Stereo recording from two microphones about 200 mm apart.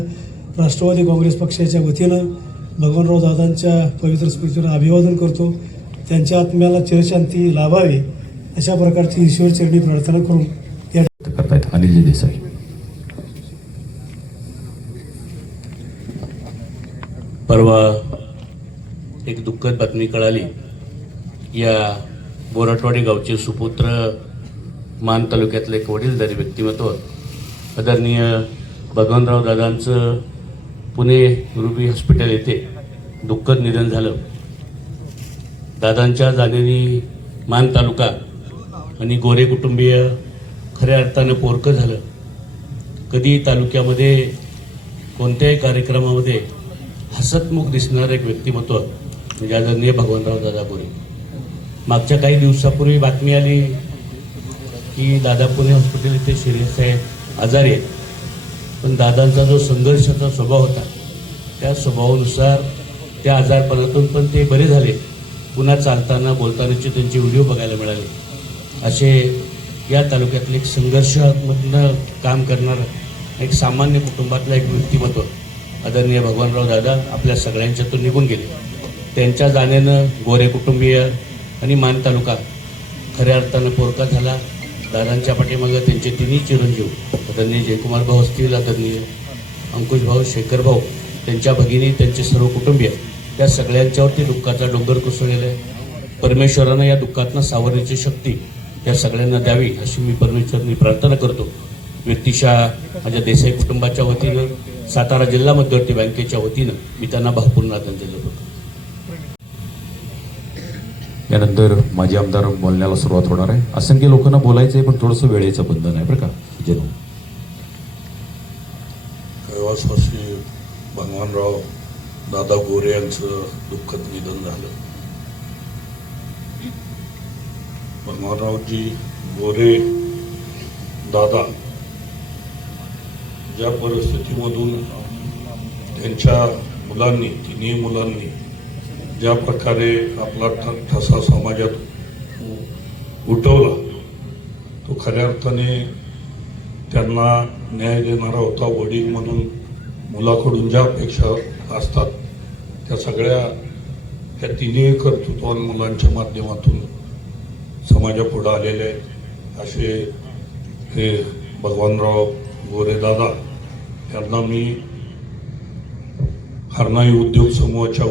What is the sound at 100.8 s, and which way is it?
A man's voice, 40° right (ahead or behind).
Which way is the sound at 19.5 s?
40° right (ahead or behind).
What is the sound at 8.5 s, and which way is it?
A man's voice, 40° right (ahead or behind).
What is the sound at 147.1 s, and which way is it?
A man's voice, 35° right (ahead or behind).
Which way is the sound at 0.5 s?
40° right (ahead or behind).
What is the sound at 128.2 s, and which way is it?
A man's voice, 40° right (ahead or behind).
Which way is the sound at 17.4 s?
40° right (ahead or behind).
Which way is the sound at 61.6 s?
40° right (ahead or behind).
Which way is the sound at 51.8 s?
45° right (ahead or behind).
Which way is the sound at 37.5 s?
25° right (ahead or behind).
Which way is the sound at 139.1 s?
40° right (ahead or behind).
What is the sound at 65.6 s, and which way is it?
Speech, 40° right (ahead or behind).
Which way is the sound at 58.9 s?
40° right (ahead or behind).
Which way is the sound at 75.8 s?
40° right (ahead or behind).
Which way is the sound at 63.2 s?
40° right (ahead or behind).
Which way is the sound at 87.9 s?
40° right (ahead or behind).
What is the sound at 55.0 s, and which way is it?
A man's voice, 45° right (ahead or behind).